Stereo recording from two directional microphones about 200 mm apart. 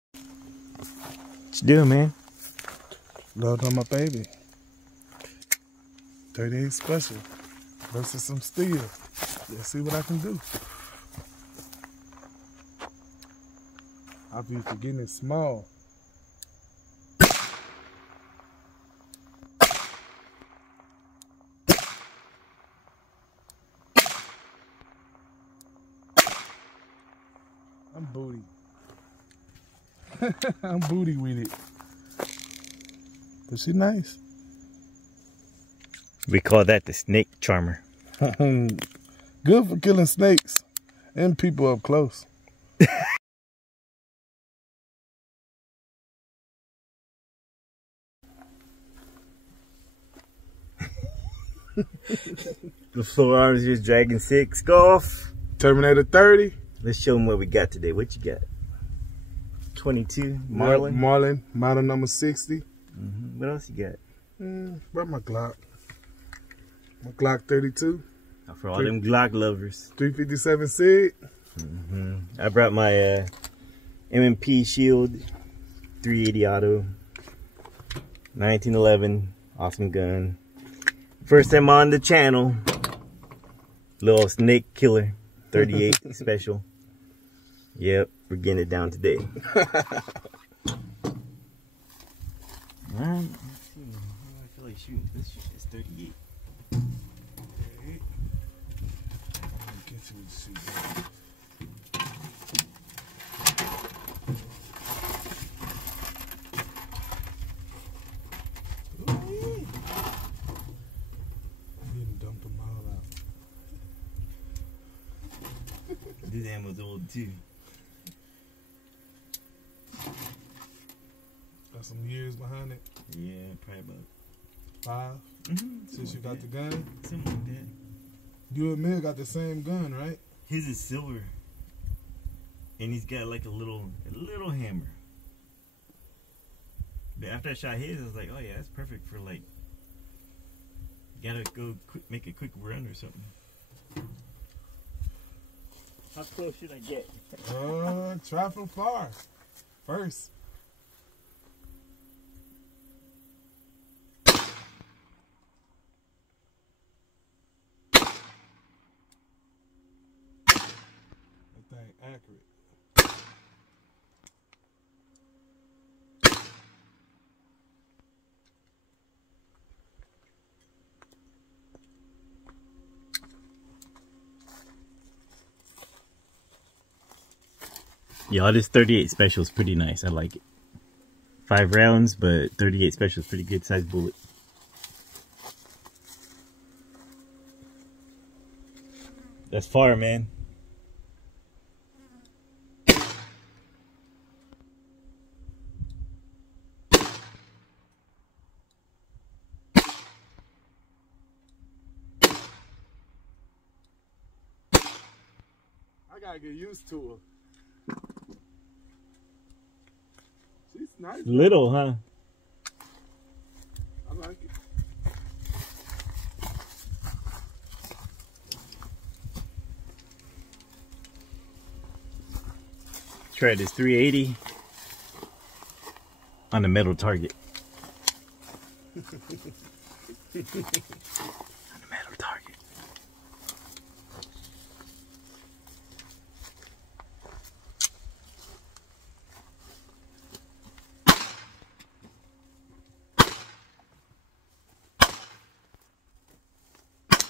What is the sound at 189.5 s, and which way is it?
Speech, 30° right (ahead or behind).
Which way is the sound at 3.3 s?
10° right (ahead or behind).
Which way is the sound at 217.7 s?
20° left (ahead or behind).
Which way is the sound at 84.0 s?
10° right (ahead or behind).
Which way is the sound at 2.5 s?
Centre (ahead or behind).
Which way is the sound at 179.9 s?
25° right (ahead or behind).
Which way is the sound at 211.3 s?
30° right (ahead or behind).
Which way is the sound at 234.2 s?
20° left (ahead or behind).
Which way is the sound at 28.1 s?
25° left (ahead or behind).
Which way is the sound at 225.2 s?
5° right (ahead or behind).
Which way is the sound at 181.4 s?
15° right (ahead or behind).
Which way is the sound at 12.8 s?
5° right (ahead or behind).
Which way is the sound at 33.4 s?
25° left (ahead or behind).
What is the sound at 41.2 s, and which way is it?
Speech, 25° left (ahead or behind).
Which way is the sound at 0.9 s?
5° left (ahead or behind).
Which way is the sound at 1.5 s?
15° left (ahead or behind).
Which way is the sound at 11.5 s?
10° left (ahead or behind).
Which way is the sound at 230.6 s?
5° left (ahead or behind).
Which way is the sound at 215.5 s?
5° right (ahead or behind).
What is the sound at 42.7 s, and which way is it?
Throat clearing, centre (ahead or behind).